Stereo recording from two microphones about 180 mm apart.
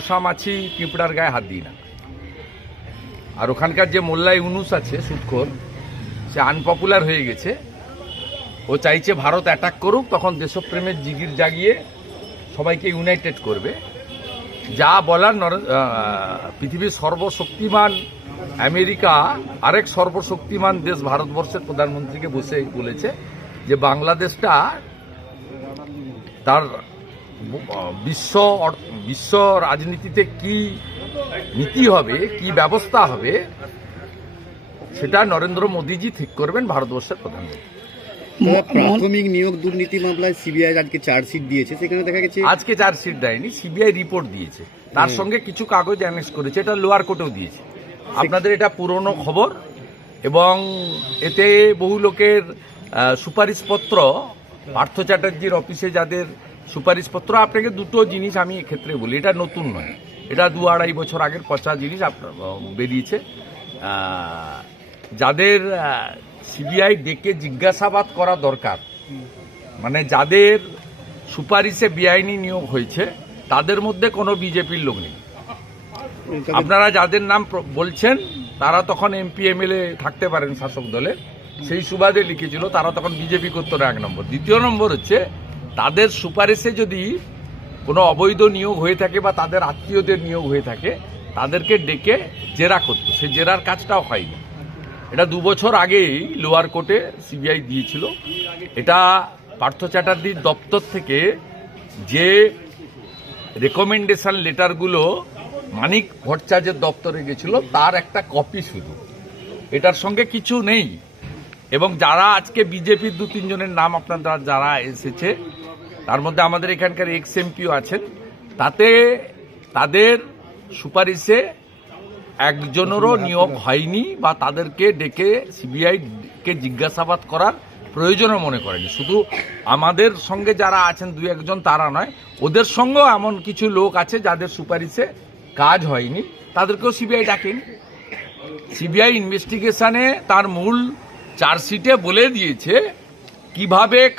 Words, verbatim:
মশা মাছি পিঁপড়ার গায়ে হাত দিই না। আর ওখানকার যে মোল্লা ইউনুস আছে সুদখোর, সে আনপপুলার হয়ে গেছে। ও চাইছে ভারত অ্যাটাক করুক, তখন দেশপ্রেমের জিগির জাগিয়ে সবাইকে ইউনাইটেড করবে। যা বলার পৃথিবীর সর্বশক্তিমান আমেরিকা আরেক সর্বশক্তিমান দেশ ভারতবর্ষের প্রধানমন্ত্রীকে বসে বলেছে যে বাংলাদেশটা তার বিশ্ব বিশ্ব রাজনীতিতে কি নীতি হবে, কি ব্যবস্থা হবে, সেটা নরেন্দ্র মোদীজি ঠিক করবেন, ভারতবর্ষের প্রধানমন্ত্রী। প্রাথমিক নিয়োগ দুর্নীতি মামলায় সিবিআই আজকে চার্জশিট দিয়েছে, সেখানে দেখা গেছে আজকে চার্জশিট দেয়নি, সিবিআই রিপোর্ট দিয়েছে, তার সঙ্গে কিছু কাগজ অ্যানেক্স করেছে, এটা লোয়ার কোর্টেও দিয়েছে। আপনাদের এটা পুরনো খবর, এবং এতে বহু লোকের সুপারিশপত্র, পার্থ চ্যাটার্জির অফিসে যাদের সুপারিশপত্র, আপনাকে দুটো জিনিস আমি এক্ষেত্রে বলি, এটা নতুন নয়, এটা দু আড়াই বছর আগের পচা জিনিস আপনার বেরিয়েছে। যাদের সিবিআই ডেকে জিজ্ঞাসাবাদ করা দরকার, মানে যাদের সুপারিশে বেআইনি নিয়োগ হয়েছে, তাদের মধ্যে কোনো বিজেপির লোক নেই। আপনারা যাদের নাম বলছেন তারা তখন এমপি এমএলএ থাকতে পারেন শাসক দলের, সেই সুবাদে লিখেছিল, তারা তখন বিজেপি করতো না, এক নম্বর। দ্বিতীয় নম্বর হচ্ছে তাদের সুপারিশে যদি কোনো অবৈধ নিয়োগ হয়ে থাকে বা তাদের আত্মীয়দের নিয়োগ হয়ে থাকে, তাদেরকে ডেকে জেরা করতো, সেই জেরার কাজটাও হয়নি। এটা দু বছর আগেই লোয়ার কোর্টে সিবিআই দিয়েছিল। এটা পার্থ চ্যাটার্জির দপ্তর থেকে যে রেকমেন্ডেশন লেটারগুলো মানিক ভট্টাচার্যের দপ্তরে গেছিল, তার একটা কপি শুধু, এটার সঙ্গে কিছু নেই। এবং যারা আজকে বিজেপির দু তিনজনের নাম আপনারা যারা এসেছে, তার মধ্যে আমাদের এখানকার এক্স এমপিও আছেন, তাতে তাদের সুপারিশে একজনেরও নিয়োগ হয়নি বা তাদেরকে ডেকে সিবিআইকে জিজ্ঞাসাবাদ করার প্রয়োজনও মনে করেনি। শুধু আমাদের সঙ্গে যারা আছেন দুই একজন তারা নয়, ওদের সঙ্গেও এমন কিছু লোক আছে যাদের সুপারিশে কাজ হয়নি, তাদেরকেও সিবিআই ডাকেনি। সিবিআই ইনভেস্টিগেশনে তার মূল চার্জশিটে বলে দিয়েছে কিভাবে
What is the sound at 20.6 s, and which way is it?
Speech, 10° left (ahead or behind).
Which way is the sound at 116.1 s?
10° left (ahead or behind).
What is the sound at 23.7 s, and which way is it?
Speech, 15° left (ahead or behind).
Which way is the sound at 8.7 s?
5° left (ahead or behind).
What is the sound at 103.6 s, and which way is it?
A man's voice, 10° left (ahead or behind).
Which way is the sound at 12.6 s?
15° left (ahead or behind).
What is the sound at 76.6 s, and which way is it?
A man's voice, 5° left (ahead or behind).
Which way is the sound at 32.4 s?
10° left (ahead or behind).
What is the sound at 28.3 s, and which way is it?
Speech, 15° left (ahead or behind).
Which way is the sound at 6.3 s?
10° left (ahead or behind).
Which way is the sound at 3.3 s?
10° left (ahead or behind).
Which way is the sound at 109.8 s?
10° left (ahead or behind).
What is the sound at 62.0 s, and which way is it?
A man's voice, 15° left (ahead or behind).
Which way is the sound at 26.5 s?
10° left (ahead or behind).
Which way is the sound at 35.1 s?
10° left (ahead or behind).